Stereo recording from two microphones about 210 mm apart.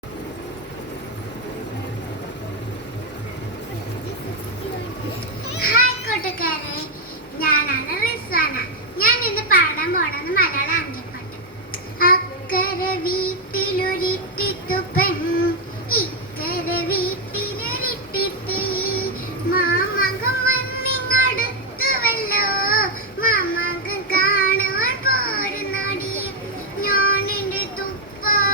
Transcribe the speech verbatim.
ഞാനാണ് റിസ്വാന. ഞാൻ ഇന്ന് പാടാൻ പോണത് മലയാളം അങ്കിപ്പാട്ട്. അക്കര വീട്ടിലൊരിട്ടിത്തുപ്പൻ, ഇക്കര വീട്ടിലൊരിട്ടിത്തി, മാമകം വന്നിങ്ങടുത്തുവല്ലോ, മാമകം കാണുവാൻ പോരുന്നാടി. ഞാൻ എന്റെ തുപ്പ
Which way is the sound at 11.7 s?
45° left (ahead or behind).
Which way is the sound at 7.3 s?
45° left (ahead or behind).